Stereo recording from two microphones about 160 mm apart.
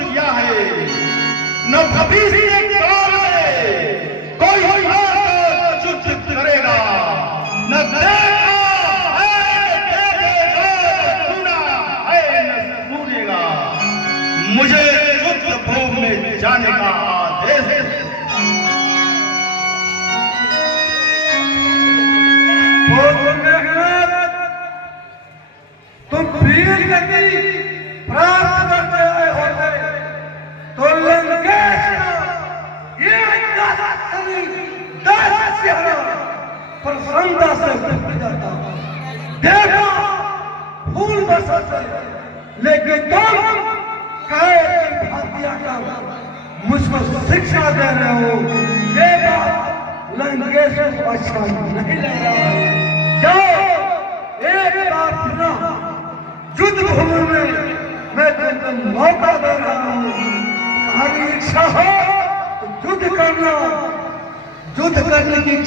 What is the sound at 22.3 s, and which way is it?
Music, 55° left (ahead or behind).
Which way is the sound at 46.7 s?
25° right (ahead or behind).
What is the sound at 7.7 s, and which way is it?
Music, 35° right (ahead or behind).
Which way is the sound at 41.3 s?
25° right (ahead or behind).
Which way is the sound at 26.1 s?
25° right (ahead or behind).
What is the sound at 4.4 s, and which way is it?
Music, 30° right (ahead or behind).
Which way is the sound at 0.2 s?
30° right (ahead or behind).